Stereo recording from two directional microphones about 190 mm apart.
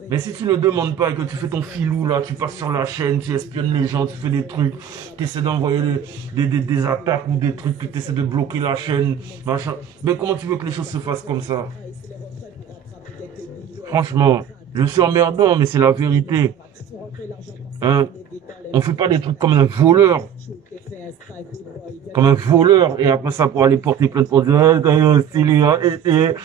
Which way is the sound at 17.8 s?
20° right (ahead or behind).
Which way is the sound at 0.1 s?
20° right (ahead or behind).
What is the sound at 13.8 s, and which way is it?
A man's voice, 20° right (ahead or behind).